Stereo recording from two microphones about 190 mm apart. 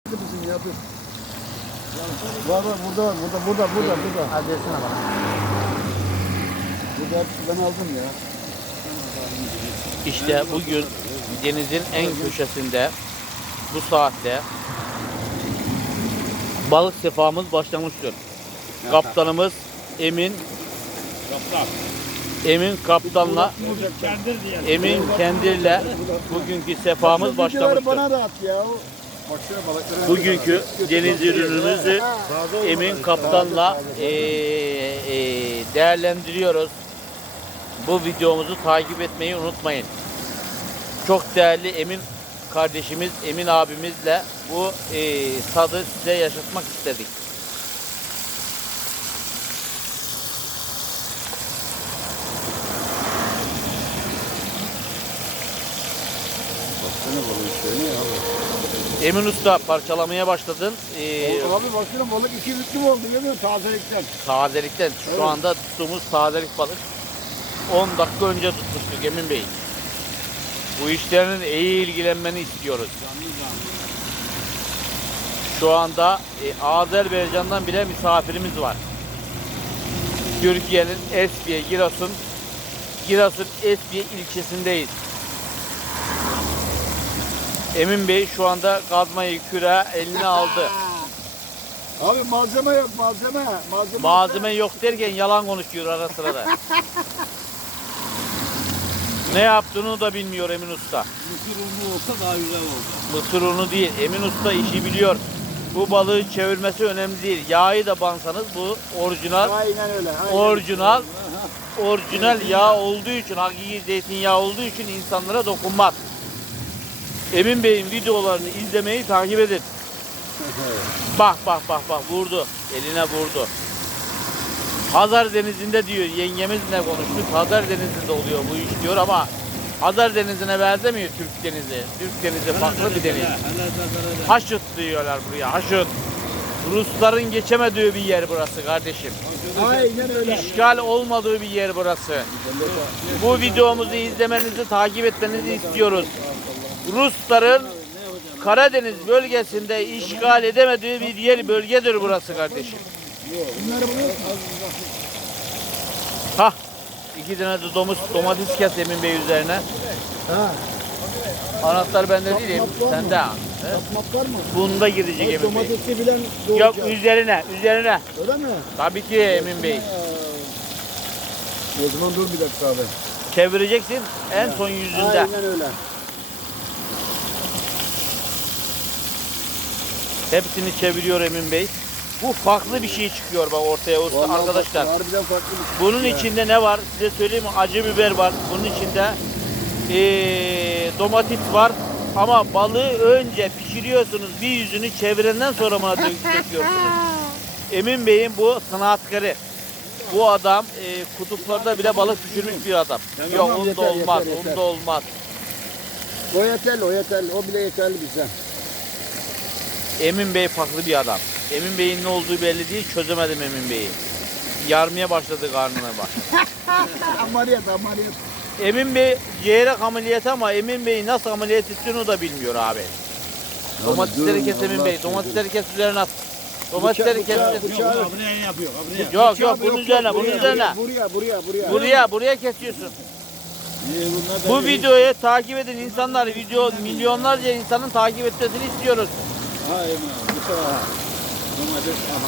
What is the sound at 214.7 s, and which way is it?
Speech, centre (ahead or behind).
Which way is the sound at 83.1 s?
5° left (ahead or behind).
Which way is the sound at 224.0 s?
Centre (ahead or behind).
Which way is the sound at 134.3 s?
Centre (ahead or behind).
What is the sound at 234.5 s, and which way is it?
Speech, centre (ahead or behind).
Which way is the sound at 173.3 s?
5° right (ahead or behind).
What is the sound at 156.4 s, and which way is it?
Speech, 5° right (ahead or behind).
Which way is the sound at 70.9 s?
5° left (ahead or behind).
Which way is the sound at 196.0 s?
55° right (ahead or behind).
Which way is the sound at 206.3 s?
50° right (ahead or behind).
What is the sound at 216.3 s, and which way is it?
Speech, 65° right (ahead or behind).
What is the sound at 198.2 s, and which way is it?
Speech, 5° right (ahead or behind).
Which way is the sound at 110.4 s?
Centre (ahead or behind).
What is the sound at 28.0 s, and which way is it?
Speech, 45° right (ahead or behind).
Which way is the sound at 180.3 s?
5° right (ahead or behind).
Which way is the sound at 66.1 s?
10° left (ahead or behind).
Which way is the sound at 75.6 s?
5° left (ahead or behind).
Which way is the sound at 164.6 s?
5° right (ahead or behind).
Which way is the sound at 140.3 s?
Centre (ahead or behind).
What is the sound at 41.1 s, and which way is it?
Speech, 5° right (ahead or behind).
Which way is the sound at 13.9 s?
Centre (ahead or behind).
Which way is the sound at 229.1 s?
Centre (ahead or behind).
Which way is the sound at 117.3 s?
5° left (ahead or behind).